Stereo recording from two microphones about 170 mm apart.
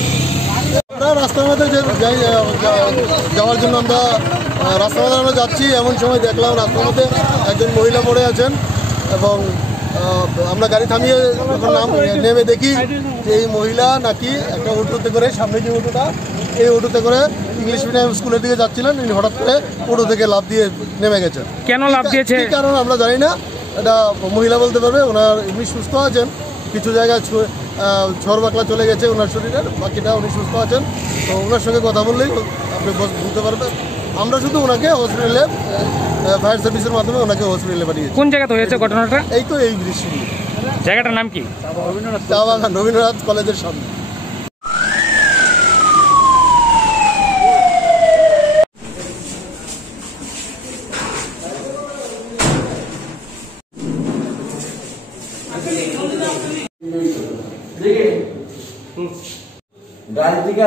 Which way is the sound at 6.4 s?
25° left (ahead or behind).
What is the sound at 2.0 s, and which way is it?
Speech, 25° left (ahead or behind).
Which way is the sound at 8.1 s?
Centre (ahead or behind).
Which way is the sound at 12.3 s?
Centre (ahead or behind).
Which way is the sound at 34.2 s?
5° right (ahead or behind).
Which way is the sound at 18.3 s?
5° left (ahead or behind).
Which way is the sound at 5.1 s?
Centre (ahead or behind).